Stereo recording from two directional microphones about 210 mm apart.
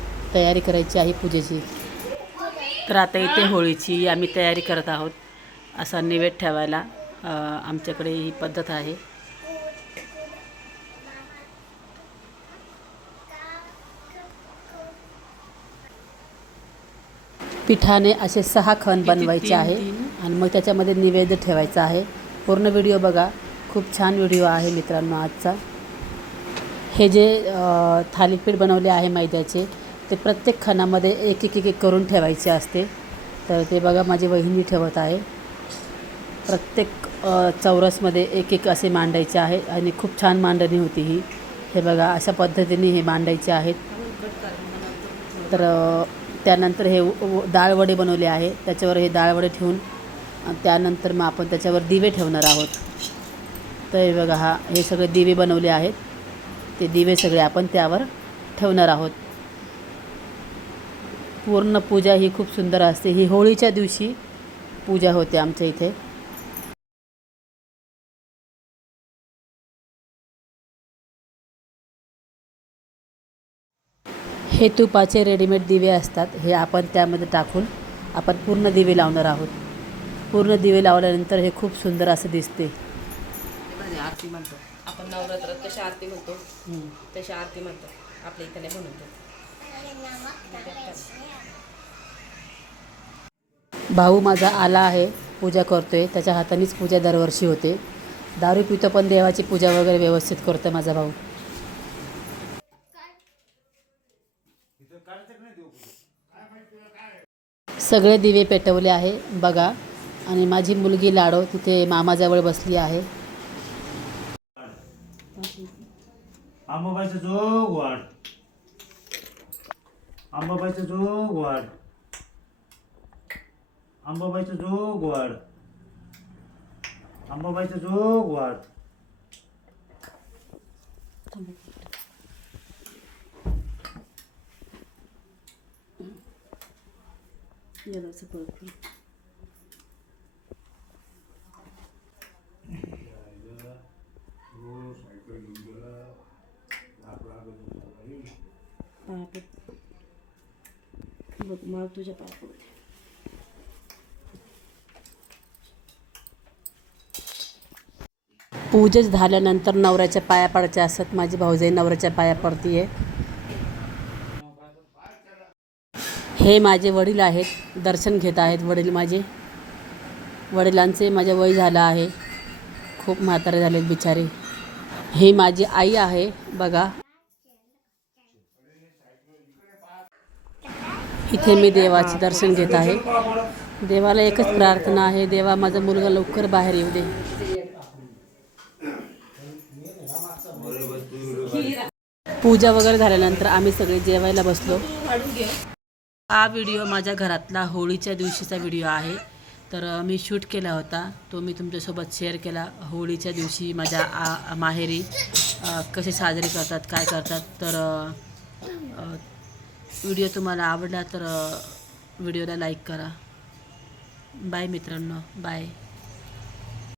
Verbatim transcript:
तयारी करायची आहे पूजेची. तर आता इथे होळीची आम्ही तयारी करत आहोत. असा नैवेद्य ठेवायला आमच्याकडे ही पद्धत आहे. पिठाने असे सहा खण बनवायचे आहे आणि मग त्याच्यामध्ये नैवेद्य ठेवायचा आहे. पूर्ण व्हिडिओ बघा, खूप छान व्हिडिओ आहे मित्रांनो आजचा. हे जे थालीपीठ बनवले आहे मैद्याचे, ते प्रत्येक खणामध्ये एक एक एक करून ठेवायचे असते. तर ते बघा माझी वहिनी ठेवत आहे. प्रत्येक चौरसमध्ये एक एक असे मांडायचे आहे आणि खूप छान मांडणी होती ही. हे बघा अशा पद्धतीने हे मांडायचे आहेत. तर त्यानंतर हे डाळवडे बनवले आहे, त्याच्यावर हे डाळवडे ठेवून त्यानंतर मग आपण त्याच्यावर दिवे ठेवणार आहोत. तर हे बघा हा हे सगळे दिवे बनवले आहेत. ते दिवे सगळे आपण त्यावर ठेवणार आहोत. पूर्ण पूजा ही खूप सुंदर असते. ही होळीच्या दिवशी पूजा होते आमच्या इथे. हे तुपाचे रेडीमेड दिवे असतात. हे आपण त्यामध्ये टाकून आपण पूर्ण दिवे लावणार आहोत. पूर्ण दिवे लावल्यानंतर हे खूप सुंदर असं दिसते. आरती म्हणतो आपण नवरात्रात तशी आरती म्हणतो, तशी आरती म्हणतो आपल्या इथे नाही म्हणतो. भाऊ माझा आला आहे, पूजा करतोय. त्याच्या हातानेच पूजा दरवर्षी होते. दारू पितो पण देवाची पूजा वगैरे व्यवस्थित करतो माझा भाऊ. सगळे दिवे पेटवले आहे बघा. आणि माझी मुलगी लाडो तिथे मामाजवळ बसली आहे. आंबाबाईचा जोग वाढ, आंबाबाईचा जोग वाढ, आंबाबाईचा जोग वाढ, आंबाबाईचा जोग वाढ. बघ मला तुझ्या पाय पडते. पूजा झाल्यानंतर नवऱ्याच्या पाया पडायच्या असतात. माझी भाऊजाई नवऱ्याच्या पाया पडतीये. हे माझे वडील आहेत, दर्शन घेत आहेत वडील माझे. वडिलांचे माझे वय झालं आहे, खूप म्हातारे झालेत बिचारे. हे माझी आई आहे बघा. इथे मी देवाचे दर्शन घेत आहे. देवाला एकच प्रार्थना आहे, देवा माझा मुलगा लवकर बाहेर येऊ दे. पूजा वगैरे झाल्यानंतर आम्ही सगळे जेवायला बसलो. हा व्हिडिओ माझ्या घरातला होळीच्या दिवशीचा व्हिडिओ आहे. तर मी शूट केला होता, तो मी तुमच्यासोबत शेअर केला. होळीच्या दिवशी माझ्या आ माहेरी कसे साजरे करतात, काय करतात. तर व्हिडिओ तुम्हाला आवडला तर व्हिडिओला लाईक करा. बाय मित्रांनो, बाय.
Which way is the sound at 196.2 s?
10° left (ahead or behind).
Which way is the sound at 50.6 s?
15° right (ahead or behind).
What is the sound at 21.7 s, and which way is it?
Speech, 15° right (ahead or behind).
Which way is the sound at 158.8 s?
25° right (ahead or behind).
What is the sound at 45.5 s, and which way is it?
Speech, 15° right (ahead or behind).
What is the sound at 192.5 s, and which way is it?
Speech, 20° right (ahead or behind).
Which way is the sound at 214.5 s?
5° left (ahead or behind).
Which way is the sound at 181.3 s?
25° right (ahead or behind).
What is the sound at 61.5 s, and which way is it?
Speech, 10° right (ahead or behind).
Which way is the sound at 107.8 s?
20° right (ahead or behind).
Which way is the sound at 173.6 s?
20° right (ahead or behind).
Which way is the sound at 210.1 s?
10° left (ahead or behind).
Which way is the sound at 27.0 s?
20° right (ahead or behind).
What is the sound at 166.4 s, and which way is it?
Speech, 25° right (ahead or behind).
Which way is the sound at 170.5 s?
25° right (ahead or behind).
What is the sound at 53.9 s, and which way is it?
Speech, 10° right (ahead or behind).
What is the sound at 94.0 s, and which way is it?
Speech, 15° right (ahead or behind).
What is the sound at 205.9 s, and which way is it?
Speech, 10° left (ahead or behind).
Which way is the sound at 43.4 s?
10° right (ahead or behind).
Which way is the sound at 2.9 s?
10° left (ahead or behind).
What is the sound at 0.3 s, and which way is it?
Speech, 20° right (ahead or behind).